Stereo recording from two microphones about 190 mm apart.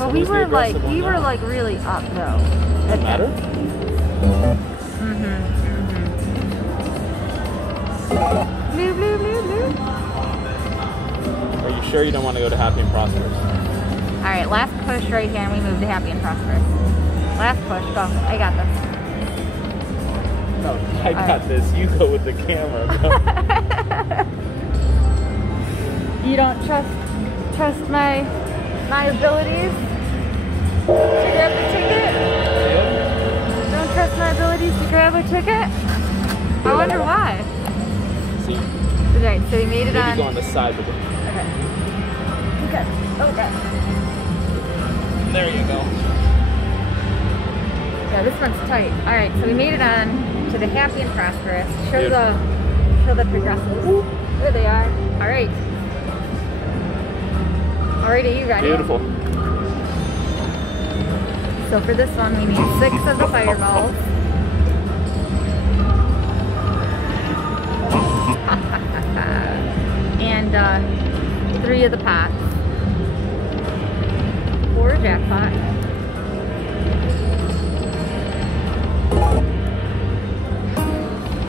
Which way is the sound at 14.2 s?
5° left (ahead or behind).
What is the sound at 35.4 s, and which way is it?
Speech, 5° right (ahead or behind).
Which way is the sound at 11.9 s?
25° right (ahead or behind).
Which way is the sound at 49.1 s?
60° left (ahead or behind).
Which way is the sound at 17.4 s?
5° left (ahead or behind).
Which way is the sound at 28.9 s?
15° right (ahead or behind).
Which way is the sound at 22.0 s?
50° left (ahead or behind).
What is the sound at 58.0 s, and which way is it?
Speech, 65° left (ahead or behind).